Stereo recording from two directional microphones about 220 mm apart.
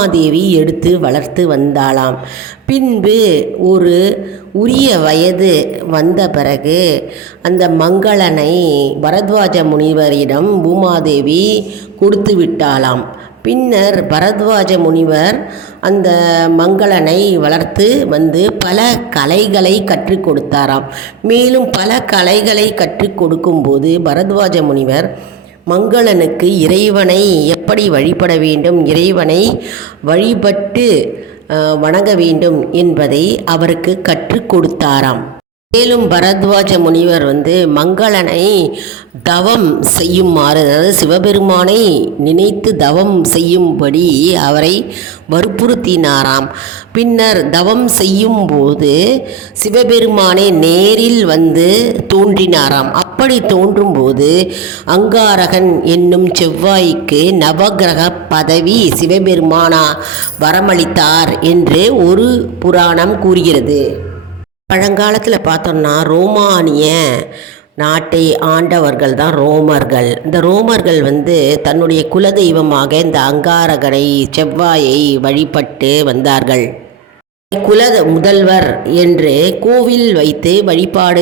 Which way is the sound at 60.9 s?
50° right (ahead or behind).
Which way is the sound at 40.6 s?
50° right (ahead or behind).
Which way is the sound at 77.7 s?
50° right (ahead or behind).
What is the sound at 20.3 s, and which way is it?
A woman's voice, 45° right (ahead or behind).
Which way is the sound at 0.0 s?
45° right (ahead or behind).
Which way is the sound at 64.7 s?
50° right (ahead or behind).